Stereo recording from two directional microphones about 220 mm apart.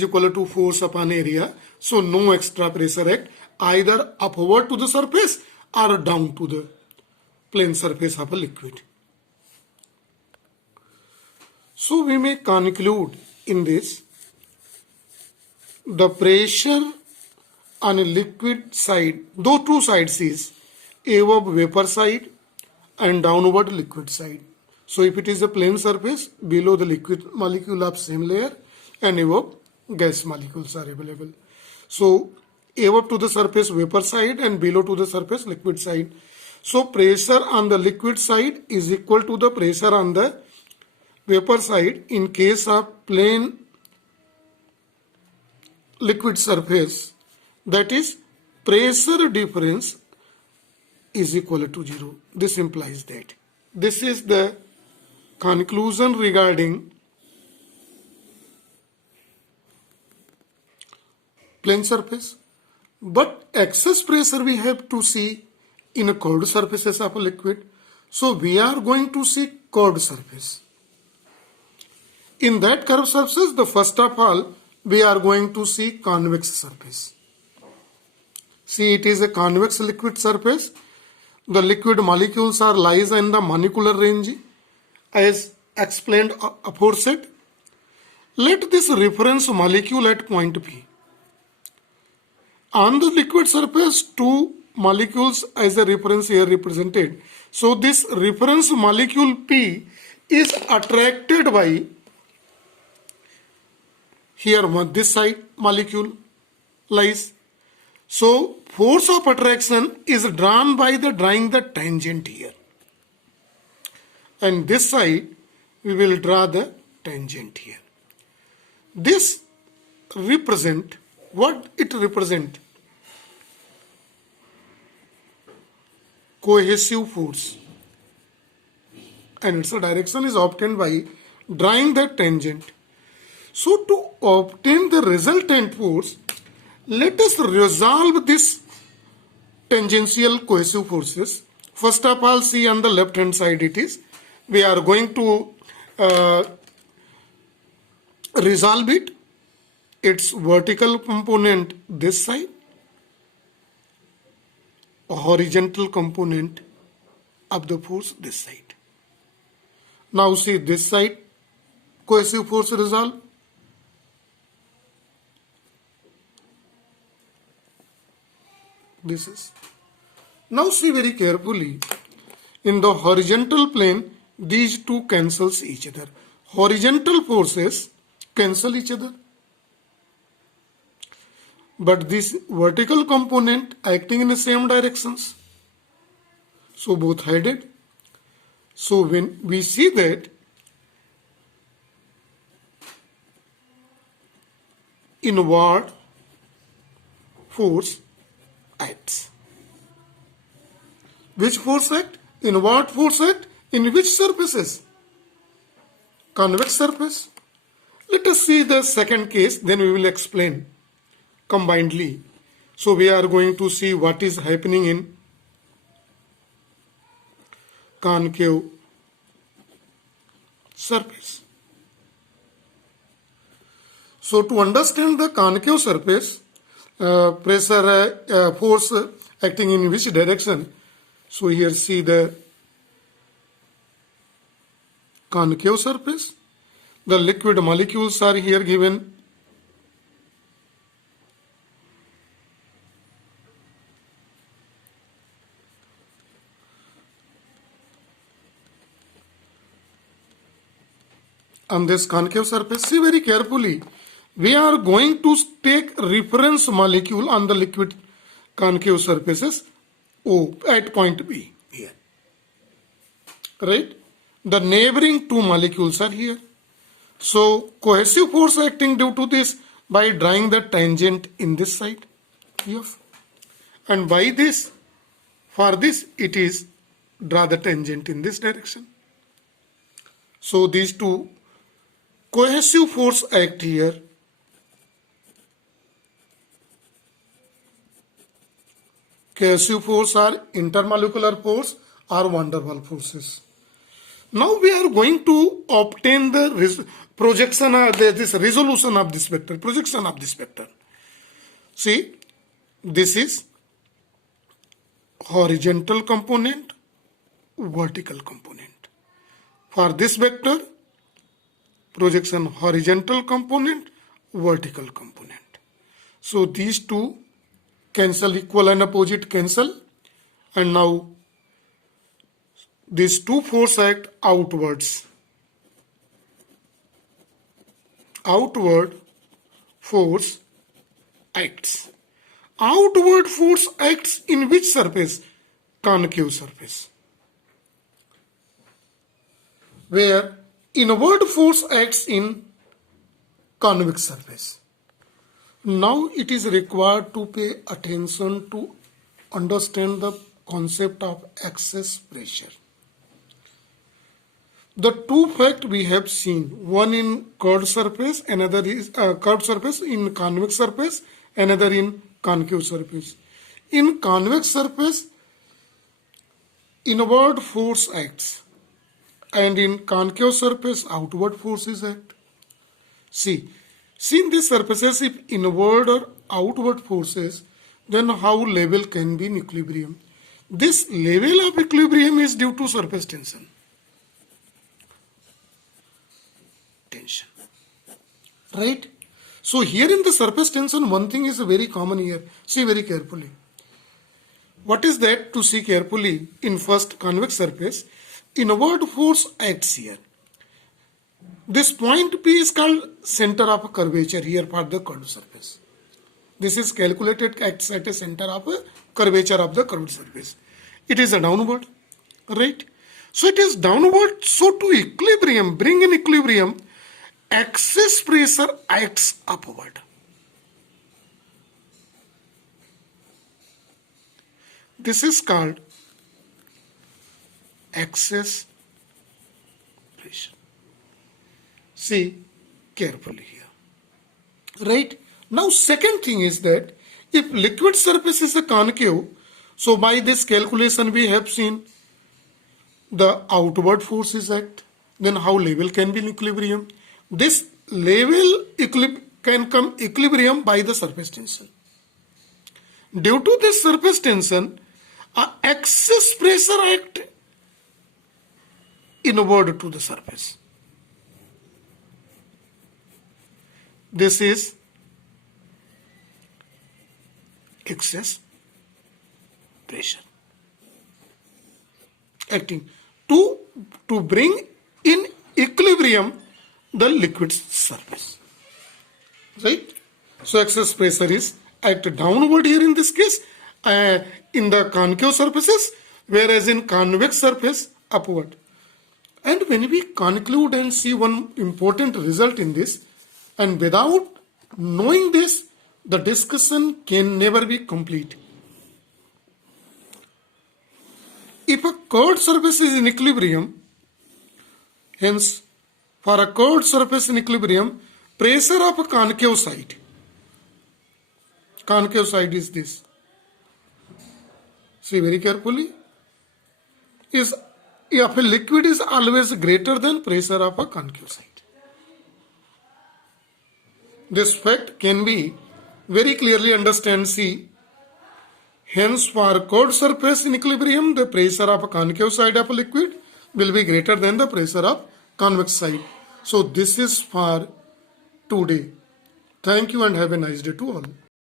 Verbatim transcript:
equal to force upon area. So no extra pressure act either upward to the surface or down to the plane surface of a liquid. So we may conclude in this, the pressure on a liquid side, though two sides is above vapor side and downward liquid side. So if it is a plane surface, below the liquid molecule of same layer and above gas molecules are available. So above to the surface vapor side and below to the surface liquid side. So pressure on the liquid side is equal to the pressure on the vapor side in case of plane liquid surface. That is, pressure difference is equal to zero. This implies that. This is the conclusion regarding plane surface. But excess pressure we have to see in a curved surfaces of a liquid. So we are going to see curved surface. In that curved surface, the first of all, we are going to see convex surface. See, it is a convex liquid surface. The liquid molecules are lies in the monocular range as explained aforesaid. Let this reference molecule at point P. On the liquid surface, two molecules as a reference here represented. So this reference molecule P is attracted by here on this side molecule lies. So force of attraction is drawn by the drawing the tangent here. And this side we will draw the tangent here. This represent what it represent? Cohesive force. And its direction is obtained by drawing the tangent. So to obtain the resultant force, let us resolve this tangential cohesive forces. First of all, see on the left hand side it is. We are going to uh, resolve it. Its vertical component this side, horizontal component of the force this side. Now see this side cohesive force resolve. This is. Now see very carefully. In the horizontal plane, these two cancels each other. Horizontal forces cancel each other. But this vertical component acting in the same directions. So both headed. So when we see that inward force acts. Which force act? Inward force act in which surfaces? Convex surface. Let us see the second case, then we will explain combinedly. So we are going to see what is happening in concave surface. So to understand the concave surface, uh, pressure, uh, force uh, acting in which direction, so here see the concave surface. The liquid molecules are here given. On this concave surface, see very carefully. We are going to take reference molecule on the liquid concave surfaces O at point B here. Right? The neighboring two molecules are here. So cohesive force acting due to this by drawing the tangent in this side F. And by this, for this it is draw the tangent in this direction. So these two cohesive force act here Cohesive force or intermolecular force or van der Waals forces. Now we are going to obtain the res projection or the, this resolution of this vector, projection of this vector. See, this is horizontal component, vertical component. For this vector, projection horizontal component, vertical component. So these two cancel, equal and opposite cancel, and now these two forces act outwards. Outward force acts. Outward force acts in which surface? Concave surface. Where inward force acts in convex surface. Now it is required to pay attention to understand the concept of excess pressure. The two facts we have seen, one in curved surface, another is uh, curved surface in convex surface, another in concave surface. In convex surface, inward force acts, and in concave surface, outward forces act. See, see in these surfaces, if inward or outward forces, then how level can be in equilibrium? This level of equilibrium is due to surface tension. Tension. Right? So here in the surface tension, one thing is very common here. See very carefully. What is that? To see carefully, in first convex surface, inward force acts here. This point P is called center of curvature here for the curved surface. This is calculated acts at a center of a curvature of the curved surface. It is a downward, right? So it is downward. So to equilibrium, bring in equilibrium, excess pressure acts upward. This is called excess pressure. See carefully here. Right? Now second thing is that if liquid surface is a concave, so by this calculation we have seen the outward forces act. Then how level can be in equilibrium? This level equilib can come equilibrium by the surface tension. Due to this surface tension, a excess pressure act inward to the surface. This is excess pressure acting to, to bring in equilibrium the liquid surface. Right? So excess pressure is act downward here in this case, uh, in the concave surfaces, whereas in convex surface upward. And when we conclude and see one important result in this, and without knowing this, the discussion can never be complete. If a curved surface is in equilibrium, hence for a curved surface in equilibrium, pressure of a concave side, concave side is this. See very carefully, is if a liquid is always greater than pressure of a concave side. This fact can be very clearly understand. See, hence for curved surface in equilibrium, the pressure of a concave side of a liquid will be greater than the pressure of convex side. So this is for today. Thank you and have a nice day to all.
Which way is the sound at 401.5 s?
30° right (ahead or behind).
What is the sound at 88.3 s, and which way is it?
Speech, 30° right (ahead or behind).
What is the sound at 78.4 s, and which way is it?
Speech, 20° right (ahead or behind).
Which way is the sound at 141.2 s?
30° right (ahead or behind).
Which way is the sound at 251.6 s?
20° right (ahead or behind).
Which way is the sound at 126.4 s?
35° right (ahead or behind).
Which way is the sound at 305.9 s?
35° right (ahead or behind).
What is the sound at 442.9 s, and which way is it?
Speech, 35° right (ahead or behind).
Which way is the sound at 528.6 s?
30° right (ahead or behind).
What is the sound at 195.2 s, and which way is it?
Speech, 35° right (ahead or behind).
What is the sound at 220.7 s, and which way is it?
A woman's voice, 30° right (ahead or behind).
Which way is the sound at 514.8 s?
25° right (ahead or behind).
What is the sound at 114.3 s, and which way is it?
Speech, 35° right (ahead or behind).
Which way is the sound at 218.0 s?
30° right (ahead or behind).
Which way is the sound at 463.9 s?
40° right (ahead or behind).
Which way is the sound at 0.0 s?
35° right (ahead or behind).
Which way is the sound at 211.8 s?
30° right (ahead or behind).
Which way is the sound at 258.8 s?
25° right (ahead or behind).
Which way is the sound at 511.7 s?
25° right (ahead or behind).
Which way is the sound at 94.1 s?
30° right (ahead or behind).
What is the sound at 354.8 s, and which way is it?
Speech, 20° right (ahead or behind).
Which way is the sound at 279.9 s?
25° right (ahead or behind).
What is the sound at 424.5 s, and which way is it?
Speech, 35° right (ahead or behind).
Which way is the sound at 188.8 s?
30° right (ahead or behind).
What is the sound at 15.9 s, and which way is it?
Speech, 35° right (ahead or behind).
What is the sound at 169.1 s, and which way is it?
Speech, 20° right (ahead or behind).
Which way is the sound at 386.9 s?
35° right (ahead or behind).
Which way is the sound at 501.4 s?
30° right (ahead or behind).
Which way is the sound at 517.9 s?
20° right (ahead or behind).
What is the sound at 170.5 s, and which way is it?
Speech, 15° right (ahead or behind).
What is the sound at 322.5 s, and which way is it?
Speech, 35° right (ahead or behind).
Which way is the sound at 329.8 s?
40° right (ahead or behind).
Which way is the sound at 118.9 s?
35° right (ahead or behind).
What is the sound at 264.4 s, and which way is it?
Speech, 25° right (ahead or behind).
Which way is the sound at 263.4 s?
20° right (ahead or behind).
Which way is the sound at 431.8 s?
40° right (ahead or behind).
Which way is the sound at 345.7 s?
25° right (ahead or behind).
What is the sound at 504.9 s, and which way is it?
Speech, 30° right (ahead or behind).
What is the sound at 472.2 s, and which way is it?
A woman's voice, 30° right (ahead or behind).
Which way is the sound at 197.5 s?
30° right (ahead or behind).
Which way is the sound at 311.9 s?
40° right (ahead or behind).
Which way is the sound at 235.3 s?
20° right (ahead or behind).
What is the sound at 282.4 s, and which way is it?
Speech, 35° right (ahead or behind).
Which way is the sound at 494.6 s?
20° right (ahead or behind).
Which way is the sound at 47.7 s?
30° right (ahead or behind).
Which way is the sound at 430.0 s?
40° right (ahead or behind).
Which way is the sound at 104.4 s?
30° right (ahead or behind).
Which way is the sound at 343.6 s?
15° right (ahead or behind).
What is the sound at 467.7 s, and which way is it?
A woman's voice, 40° right (ahead or behind).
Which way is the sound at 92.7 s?
30° right (ahead or behind).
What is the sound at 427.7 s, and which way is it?
Speech, 35° right (ahead or behind).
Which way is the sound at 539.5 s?
20° right (ahead or behind).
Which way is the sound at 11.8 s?
25° right (ahead or behind).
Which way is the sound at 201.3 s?
15° right (ahead or behind).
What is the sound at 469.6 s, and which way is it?
Speech, 40° right (ahead or behind).